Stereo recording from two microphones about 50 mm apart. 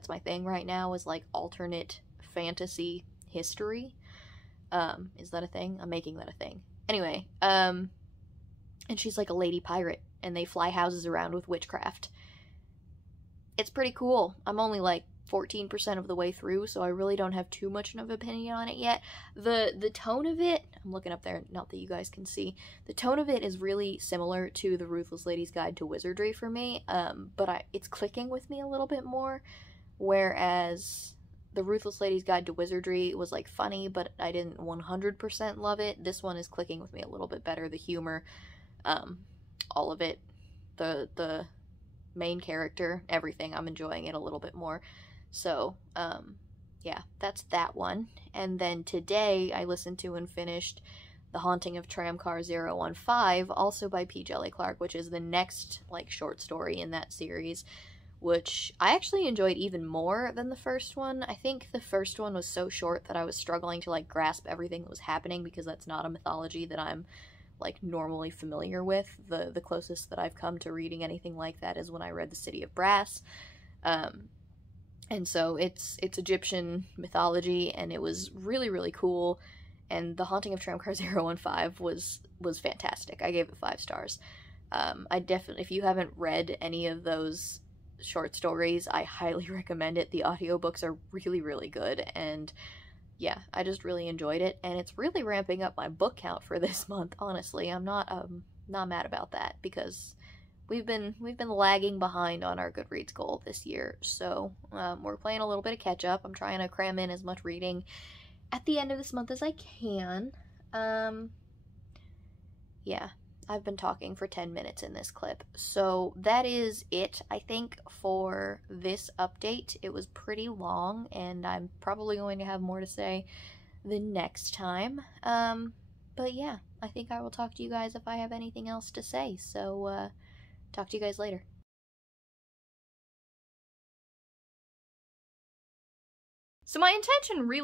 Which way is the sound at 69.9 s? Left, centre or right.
Right.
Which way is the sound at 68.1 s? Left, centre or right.
Right.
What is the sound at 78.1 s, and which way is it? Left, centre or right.
Speech, centre.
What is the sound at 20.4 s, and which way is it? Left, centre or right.
A woman's voice, centre.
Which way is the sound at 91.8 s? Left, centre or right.
Right.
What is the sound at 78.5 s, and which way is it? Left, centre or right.
Speech, right.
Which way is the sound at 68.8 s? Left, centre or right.
Right.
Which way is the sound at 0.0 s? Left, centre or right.
Right.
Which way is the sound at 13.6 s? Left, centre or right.
Right.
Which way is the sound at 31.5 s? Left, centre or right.
Right.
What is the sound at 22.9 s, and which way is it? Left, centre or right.
Speech, right.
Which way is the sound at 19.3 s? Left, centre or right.
Centre.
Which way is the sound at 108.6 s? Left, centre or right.
Centre.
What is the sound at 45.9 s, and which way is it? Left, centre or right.
A woman's voice, right.